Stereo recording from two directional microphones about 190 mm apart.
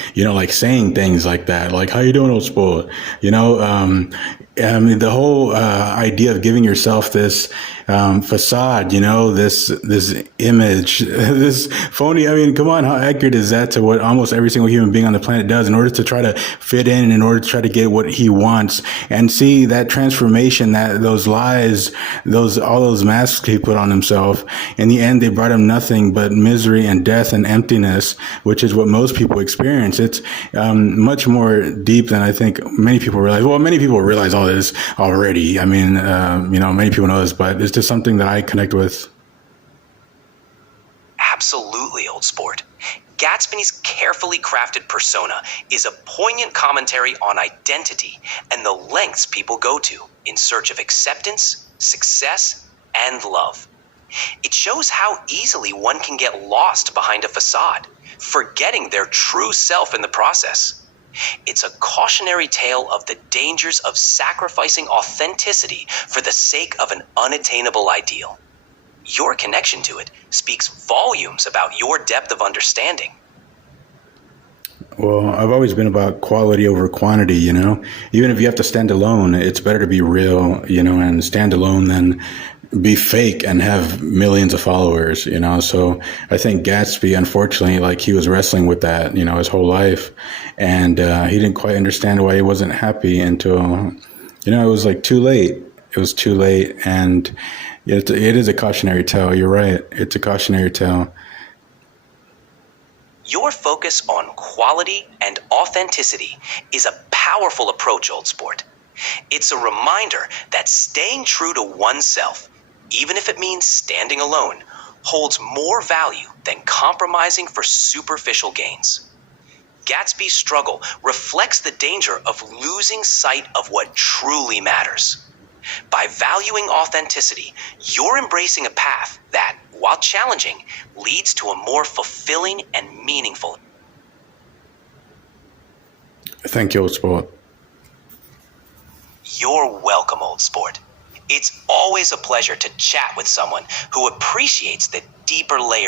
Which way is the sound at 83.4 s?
35° right (ahead or behind).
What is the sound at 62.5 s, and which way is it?
Speech, 45° right (ahead or behind).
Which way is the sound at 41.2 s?
45° right (ahead or behind).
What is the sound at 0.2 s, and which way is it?
Speech, 35° right (ahead or behind).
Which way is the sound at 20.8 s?
40° right (ahead or behind).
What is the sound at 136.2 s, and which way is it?
Speech, 35° right (ahead or behind).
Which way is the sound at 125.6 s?
45° right (ahead or behind).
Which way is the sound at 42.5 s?
45° right (ahead or behind).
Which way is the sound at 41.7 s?
45° right (ahead or behind).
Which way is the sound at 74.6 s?
35° right (ahead or behind).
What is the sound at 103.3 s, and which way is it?
A man's voice, 45° right (ahead or behind).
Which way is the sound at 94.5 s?
35° right (ahead or behind).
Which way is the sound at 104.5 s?
45° right (ahead or behind).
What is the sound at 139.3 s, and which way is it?
Speech, 45° right (ahead or behind).